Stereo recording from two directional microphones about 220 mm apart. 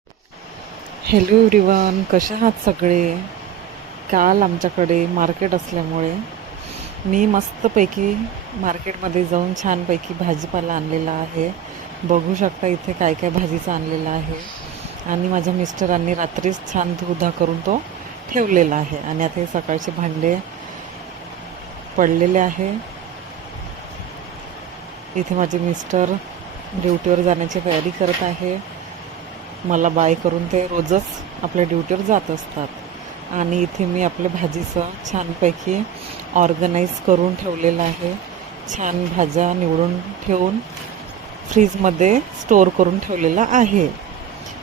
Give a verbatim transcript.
Hello everyone, कशा आहात सगळे. काल आमच्याकडे मार्केट असल्यामुळे मी मस्तपैकी मार्केटमध्ये जाऊन छानपैकी भाजीपाला आणलेला आहे. बघू शकता इथे काय काय भाजीचं आणलेलं आहे. आणि माझ्या मिस्टरांनी रात्रीच छान धुधा करून तो ठेवलेला आहे. आणि आता हे सकाळचे भांडे पडलेले आहे. इथे माझे मिस्टर ड्युटीवर जाण्याची तयारी करत आहे. मला बाय करून ते रोजच आपल्या ड्युटीवर जात असतात. आणि इथे मी आपल्या भाजीचं छानपैकी ऑर्गनाईज करून ठेवलेलं आहे. छान भाज्या निवडून ठेवून फ्रीजमध्ये स्टोअर करून ठेवलेला आहे.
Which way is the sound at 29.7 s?
35° right (ahead or behind).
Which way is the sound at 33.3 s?
35° right (ahead or behind).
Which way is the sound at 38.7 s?
35° right (ahead or behind).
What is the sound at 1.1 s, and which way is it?
Speech, 40° right (ahead or behind).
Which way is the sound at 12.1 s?
35° right (ahead or behind).